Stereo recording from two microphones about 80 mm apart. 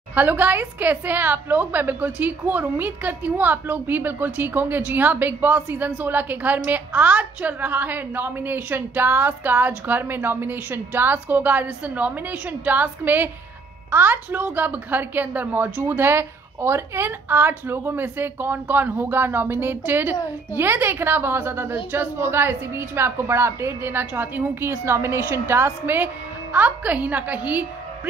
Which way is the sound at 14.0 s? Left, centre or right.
Right.